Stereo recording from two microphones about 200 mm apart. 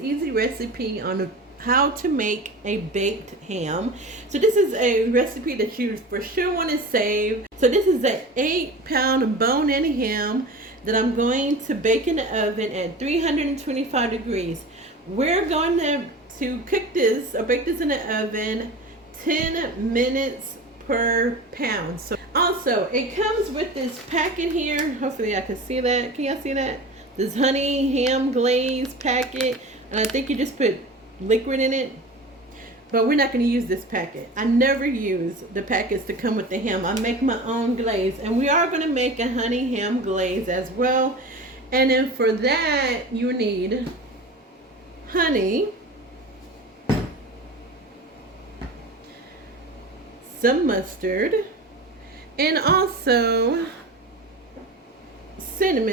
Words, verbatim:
Easy recipe on how to make a baked ham. So this is a recipe that you for sure want to save. So this is an eight pound bone-in ham that I'm going to bake in the oven at three hundred twenty-five degrees. We're going to, to cook this or bake this in the oven ten minutes per pound. So also it comes with this packet here. Hopefully I can see that. Can y'all see that? This honey ham glaze packet. And I think you just put liquid in it, but we're not going to use this packet. I never use the packets to come with the ham. I make my own glaze, and we are going to make a honey ham glaze as well. And then for that you need honey, some mustard, and also cinnamon.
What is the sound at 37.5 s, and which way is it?
A woman's voice, 35° right (ahead or behind).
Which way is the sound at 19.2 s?
45° right (ahead or behind).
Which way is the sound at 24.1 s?
40° right (ahead or behind).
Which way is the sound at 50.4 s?
45° right (ahead or behind).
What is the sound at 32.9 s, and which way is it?
A woman's voice, 45° right (ahead or behind).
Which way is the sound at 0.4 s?
50° right (ahead or behind).